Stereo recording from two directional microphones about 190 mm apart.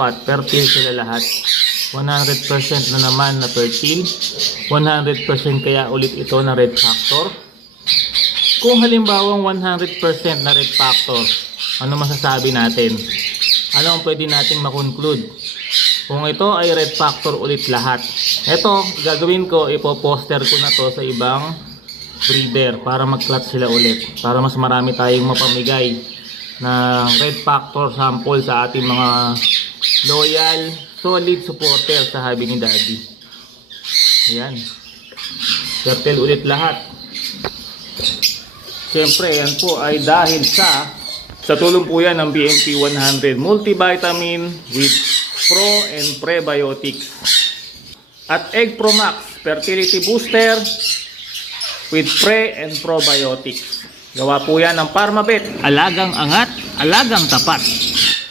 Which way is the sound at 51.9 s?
5° left (ahead or behind).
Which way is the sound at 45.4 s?
Centre (ahead or behind).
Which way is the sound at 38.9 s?
25° left (ahead or behind).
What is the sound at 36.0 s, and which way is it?
Speech, 25° right (ahead or behind).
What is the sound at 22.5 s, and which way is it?
Speech, 20° right (ahead or behind).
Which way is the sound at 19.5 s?
20° right (ahead or behind).